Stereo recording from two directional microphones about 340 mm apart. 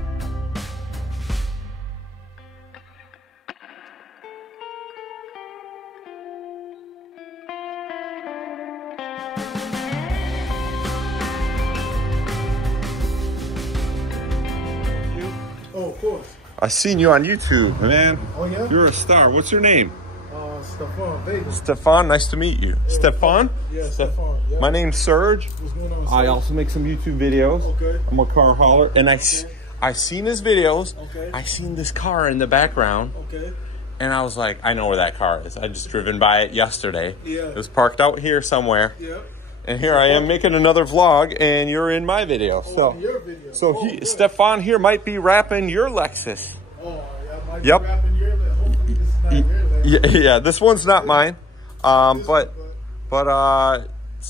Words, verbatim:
Oh, of course. I seen you on YouTube, man. Oh, yeah? You're a star. What's your name? Uh, Stefan Vega. Stefan, nice to meet you. Yeah, Stefan? Yeah, Stefan. Yeah. My name's Serge. What's going on, Serge? I also make some YouTube videos. Okay. I'm a car hauler. And I, okay. I seen his videos. Okay. I seen this car in the background. Okay. And I was like, I know where that car is. I just driven by it yesterday. Yeah. It was parked out here somewhere. Yeah. And here I am making another vlog, and you're in my video. Oh, so, your video. so oh, he, Stefan here might be rapping your Lexus. Oh, yeah, I might yep. be rapping your Lexus. Hopefully this is not your Lexus. Yeah, yeah, this one's not mine. Um, but, but, uh,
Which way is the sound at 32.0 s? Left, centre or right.
Left.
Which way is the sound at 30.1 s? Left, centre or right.
Centre.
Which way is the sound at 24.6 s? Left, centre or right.
Centre.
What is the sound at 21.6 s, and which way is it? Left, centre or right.
Speech, centre.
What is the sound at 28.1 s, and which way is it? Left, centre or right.
Speech, right.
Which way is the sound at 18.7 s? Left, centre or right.
Centre.